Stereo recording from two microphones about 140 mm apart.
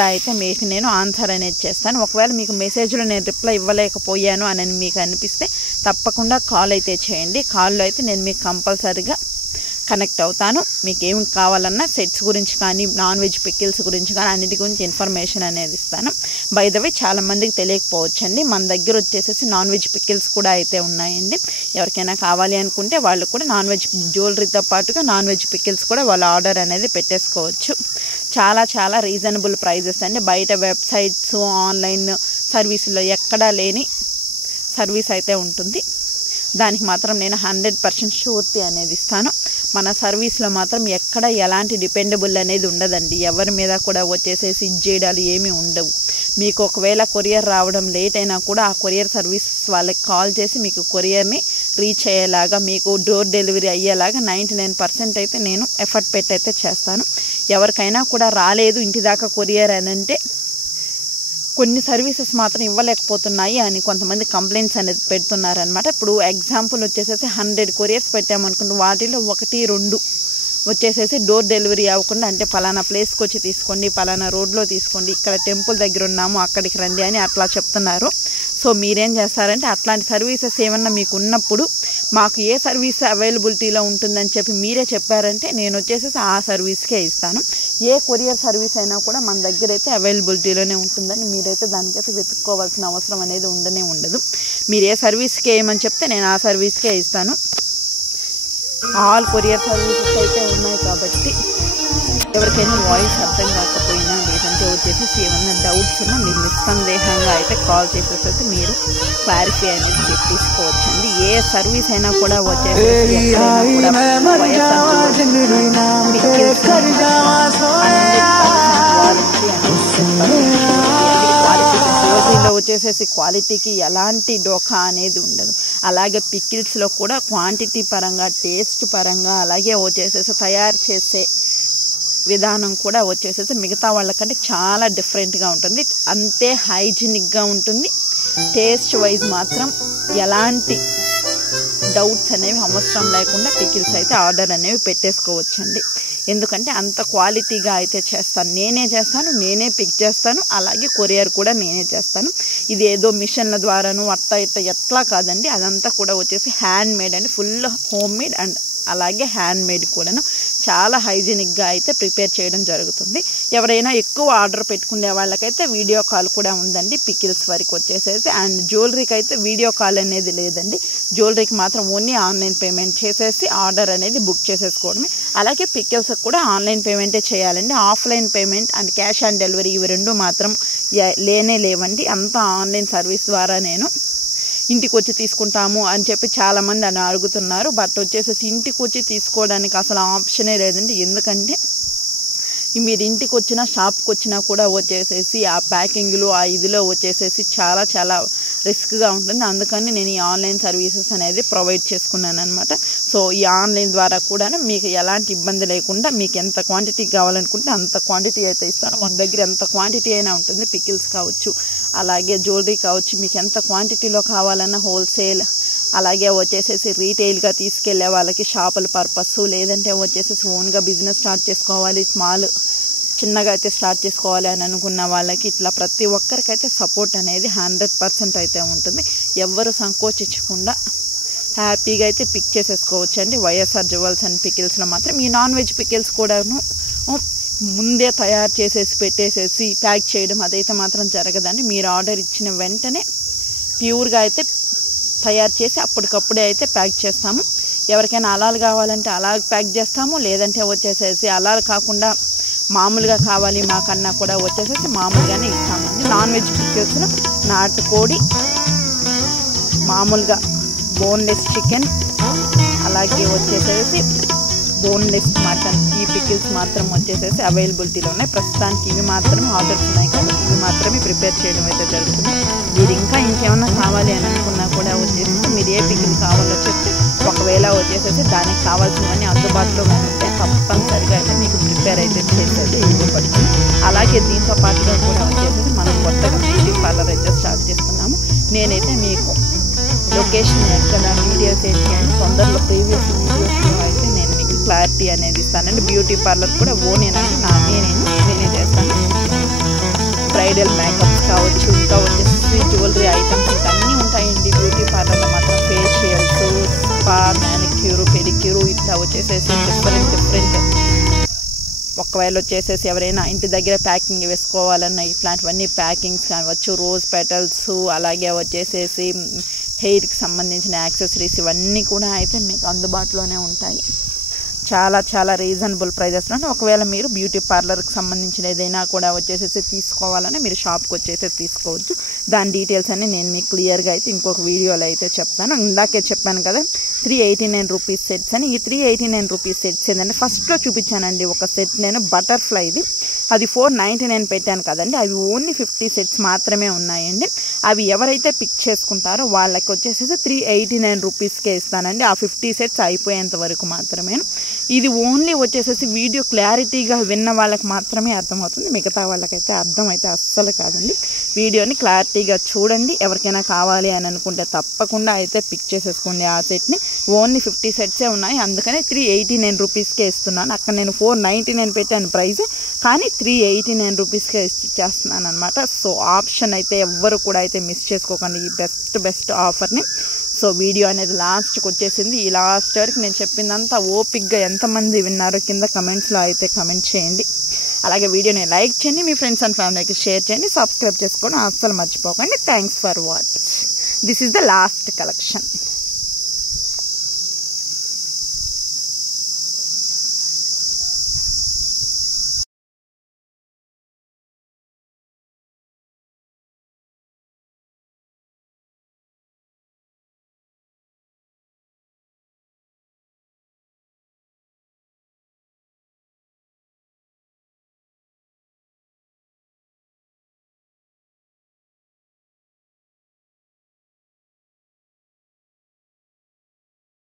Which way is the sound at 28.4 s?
Centre (ahead or behind).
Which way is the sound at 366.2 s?
35° left (ahead or behind).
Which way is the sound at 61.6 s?
5° right (ahead or behind).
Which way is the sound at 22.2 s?
Centre (ahead or behind).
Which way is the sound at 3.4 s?
Centre (ahead or behind).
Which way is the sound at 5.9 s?
5° right (ahead or behind).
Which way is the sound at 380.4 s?
20° left (ahead or behind).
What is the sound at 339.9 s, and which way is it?
Cricket, 20° left (ahead or behind).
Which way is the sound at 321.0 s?
Centre (ahead or behind).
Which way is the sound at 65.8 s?
5° right (ahead or behind).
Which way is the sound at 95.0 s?
Centre (ahead or behind).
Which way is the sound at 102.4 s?
Centre (ahead or behind).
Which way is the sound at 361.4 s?
10° left (ahead or behind).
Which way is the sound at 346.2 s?
15° left (ahead or behind).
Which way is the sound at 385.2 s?
20° left (ahead or behind).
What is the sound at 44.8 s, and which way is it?
Speech, centre (ahead or behind).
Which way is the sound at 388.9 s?
5° right (ahead or behind).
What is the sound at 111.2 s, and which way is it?
Cricket, 10° left (ahead or behind).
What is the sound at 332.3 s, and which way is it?
Cricket, 20° left (ahead or behind).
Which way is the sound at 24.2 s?
5° right (ahead or behind).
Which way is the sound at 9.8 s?
Centre (ahead or behind).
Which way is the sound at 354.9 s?
Centre (ahead or behind).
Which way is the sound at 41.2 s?
5° right (ahead or behind).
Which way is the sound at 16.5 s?
Centre (ahead or behind).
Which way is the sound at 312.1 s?
5° left (ahead or behind).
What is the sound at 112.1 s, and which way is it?
Music, 5° left (ahead or behind).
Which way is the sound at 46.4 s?
Centre (ahead or behind).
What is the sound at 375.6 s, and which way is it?
Cricket, 20° left (ahead or behind).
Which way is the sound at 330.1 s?
15° left (ahead or behind).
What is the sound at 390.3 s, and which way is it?
Speech, 15° left (ahead or behind).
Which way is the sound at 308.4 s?
Centre (ahead or behind).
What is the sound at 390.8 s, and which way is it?
Cricket, 30° left (ahead or behind).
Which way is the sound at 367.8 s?
5° left (ahead or behind).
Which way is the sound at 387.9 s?
10° left (ahead or behind).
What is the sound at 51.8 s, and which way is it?
Cricket, centre (ahead or behind).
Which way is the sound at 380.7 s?
Centre (ahead or behind).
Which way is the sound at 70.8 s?
5° right (ahead or behind).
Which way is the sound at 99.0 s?
10° left (ahead or behind).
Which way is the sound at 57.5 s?
Centre (ahead or behind).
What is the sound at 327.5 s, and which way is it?
Speech, 15° left (ahead or behind).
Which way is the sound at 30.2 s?
Centre (ahead or behind).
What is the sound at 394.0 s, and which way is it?
Cricket, 20° left (ahead or behind).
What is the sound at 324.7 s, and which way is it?
Speech, 15° left (ahead or behind).